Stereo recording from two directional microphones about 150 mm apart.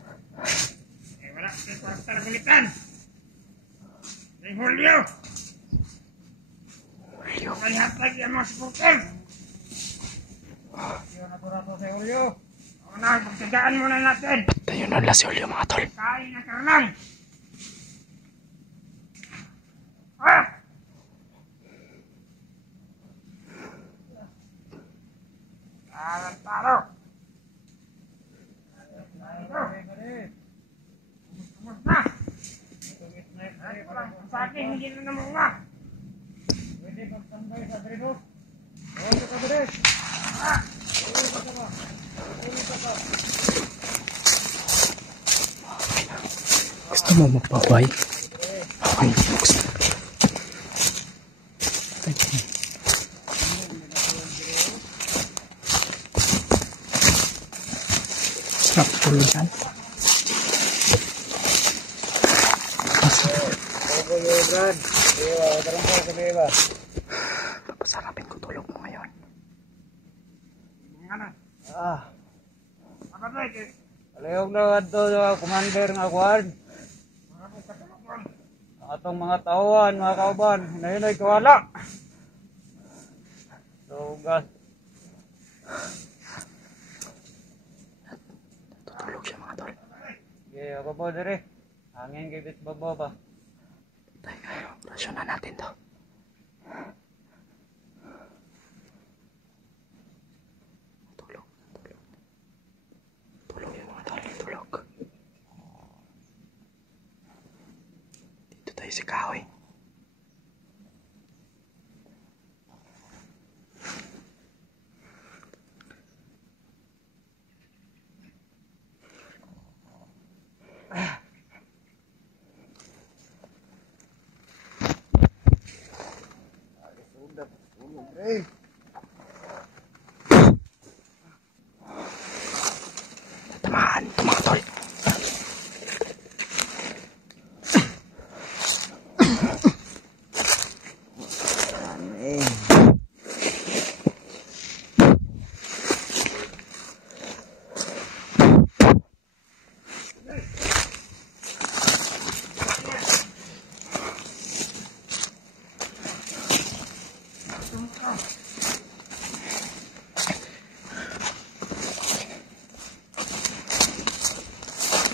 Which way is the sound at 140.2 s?
20° left (ahead or behind).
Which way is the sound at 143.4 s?
50° left (ahead or behind).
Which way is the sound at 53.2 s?
40° left (ahead or behind).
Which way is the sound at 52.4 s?
55° left (ahead or behind).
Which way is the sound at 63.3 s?
10° left (ahead or behind).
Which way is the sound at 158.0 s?
55° left (ahead or behind).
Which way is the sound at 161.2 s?
40° left (ahead or behind).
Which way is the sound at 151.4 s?
40° left (ahead or behind).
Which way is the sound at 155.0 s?
30° left (ahead or behind).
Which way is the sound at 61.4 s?
40° left (ahead or behind).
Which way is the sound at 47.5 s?
Centre (ahead or behind).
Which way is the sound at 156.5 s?
40° left (ahead or behind).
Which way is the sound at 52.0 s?
40° left (ahead or behind).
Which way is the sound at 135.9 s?
15° left (ahead or behind).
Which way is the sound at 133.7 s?
10° left (ahead or behind).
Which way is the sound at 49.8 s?
45° left (ahead or behind).